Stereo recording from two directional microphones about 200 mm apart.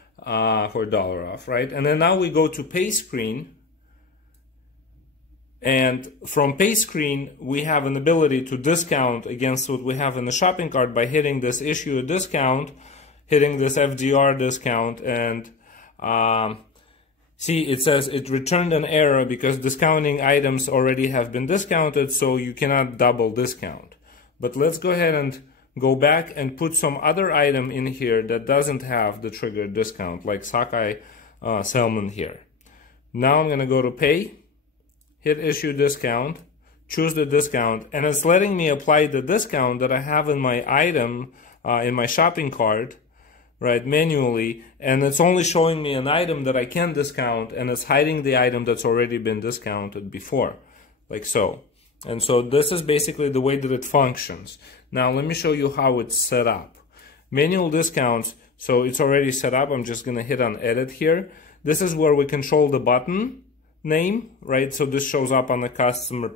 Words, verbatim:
uh, for dollar off, right? And then now we go to pay screen. And from pay screen, we have an ability to discount against what we have in the shopping cart by hitting this issue a discount, hitting this F D R discount, and um, see, it says it returned an error because discounting items already have been discounted, so you cannot double discount. But let's go ahead and go back and put some other item in here that doesn't have the triggered discount, like sockeye uh, salmon here. Now I'm going to go to pay, hit issue discount, choose the discount, and it's letting me apply the discount that I have in my item, uh, in my shopping cart, right, manually, and it's only showing me an item that I can discount, and it's hiding the item that's already been discounted before, like so. And so this is basically the way that it functions. Now let me show you how it's set up. Manual discounts, so it's already set up. I'm just going to hit on edit here. This is where we control the button name, right? So this shows up on the customer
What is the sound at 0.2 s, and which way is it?
Speech, 55° left (ahead or behind).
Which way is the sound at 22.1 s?
45° left (ahead or behind).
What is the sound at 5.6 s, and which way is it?
Speech, 45° left (ahead or behind).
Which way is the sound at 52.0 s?
30° left (ahead or behind).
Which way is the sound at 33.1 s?
45° left (ahead or behind).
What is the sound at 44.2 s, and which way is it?
Speech, 45° left (ahead or behind).